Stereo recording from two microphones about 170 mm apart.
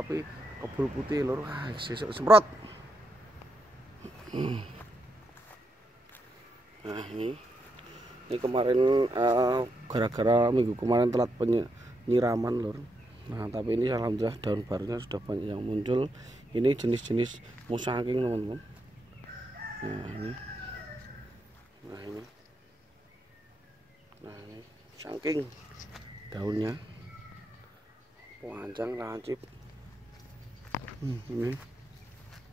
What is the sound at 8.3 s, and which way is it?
Speech, 35° right (ahead or behind).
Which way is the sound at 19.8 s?
40° right (ahead or behind).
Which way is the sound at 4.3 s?
30° right (ahead or behind).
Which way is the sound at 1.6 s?
30° right (ahead or behind).